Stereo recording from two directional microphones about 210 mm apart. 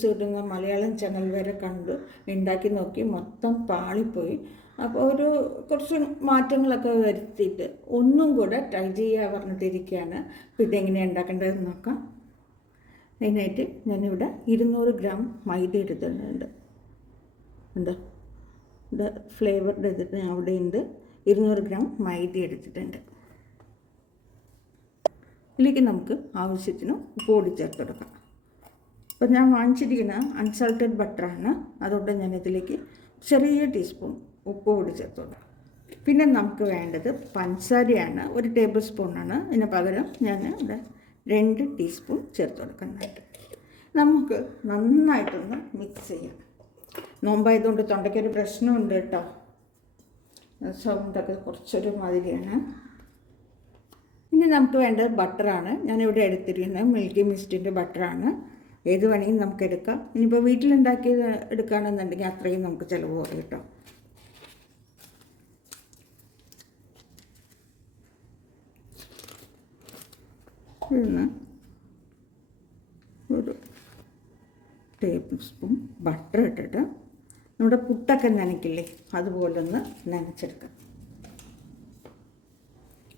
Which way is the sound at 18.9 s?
30° left (ahead or behind).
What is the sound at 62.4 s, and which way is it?
A woman's voice, 45° left (ahead or behind).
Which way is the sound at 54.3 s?
35° left (ahead or behind).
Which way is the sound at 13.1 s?
40° left (ahead or behind).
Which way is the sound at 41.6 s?
40° left (ahead or behind).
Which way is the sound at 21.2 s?
30° left (ahead or behind).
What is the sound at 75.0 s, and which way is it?
A woman's voice, 45° left (ahead or behind).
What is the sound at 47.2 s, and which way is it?
Speech, 45° left (ahead or behind).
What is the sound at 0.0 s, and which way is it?
Speech, 35° left (ahead or behind).